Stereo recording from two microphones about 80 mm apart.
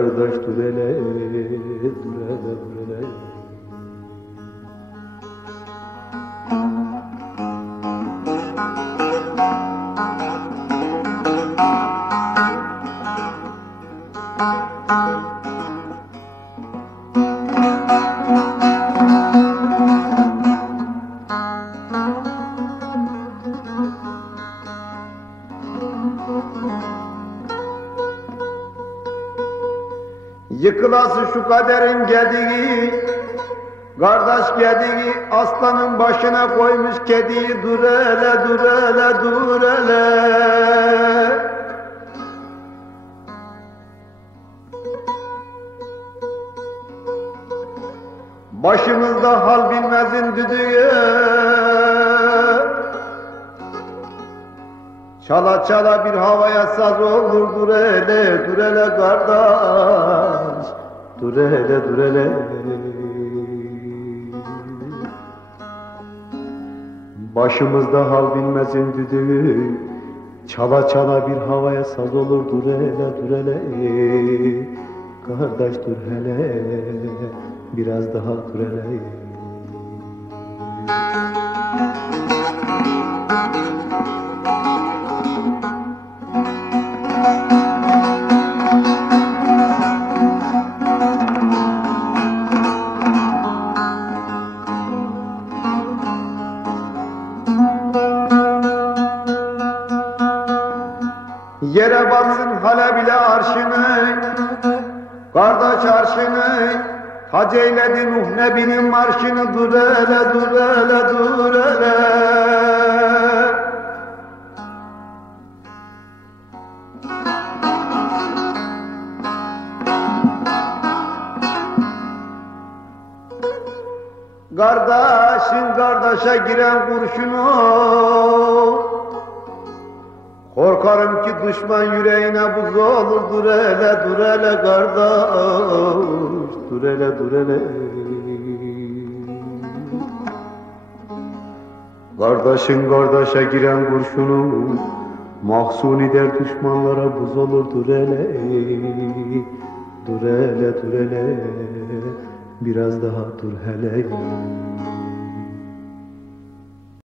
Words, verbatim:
Daștu de ledre de vrele Yıkılası şu kaderin gediği, kardeş gediği, aslanın başına koymuş kediyi, dur hele, dur hele, dur hele. Başımızda hal bilmezin düdüğü, çala çala bir havaya saz olur, dur hele, dur hele kardeş, dur hele, dur hele. Başımızda hal bilmezin düdüğü, çala çala bir havaya saz olur, dur hele, dur hele. Kardeş dur hele, biraz daha dur hele. Yere batsın hale bile arşını, kardeş arşını, hac eyledi Nuh Nebi'nin marşını, dur hele, dur hele, dur hele. Kardeşin kardeşe giren kurşunu, korkarım ki düşman yüreğine buz olur, dur hele, dur hele kardeş, dur hele, dur hele. Kardeşin kardeşe giren kurşunu, mahzuni der düşmanlara buz olur, dur hele, dur hele, dur hele, biraz daha dur hele.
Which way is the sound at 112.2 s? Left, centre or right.
Left.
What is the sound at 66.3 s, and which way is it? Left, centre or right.
Music, left.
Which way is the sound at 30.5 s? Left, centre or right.
Left.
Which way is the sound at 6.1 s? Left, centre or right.
Left.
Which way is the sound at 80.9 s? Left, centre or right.
Left.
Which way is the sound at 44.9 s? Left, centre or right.
Left.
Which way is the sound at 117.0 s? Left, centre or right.
Left.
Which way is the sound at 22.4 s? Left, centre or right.
Left.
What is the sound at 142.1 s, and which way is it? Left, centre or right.
A man's voice, left.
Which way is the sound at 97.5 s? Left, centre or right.
Left.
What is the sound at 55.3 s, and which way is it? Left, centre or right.
A man's voice, left.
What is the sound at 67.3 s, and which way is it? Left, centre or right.
A man's voice, left.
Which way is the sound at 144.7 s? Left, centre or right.
Left.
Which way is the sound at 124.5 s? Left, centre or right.
Left.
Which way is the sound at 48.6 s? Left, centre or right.
Left.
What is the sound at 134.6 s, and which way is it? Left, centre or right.
Music, left.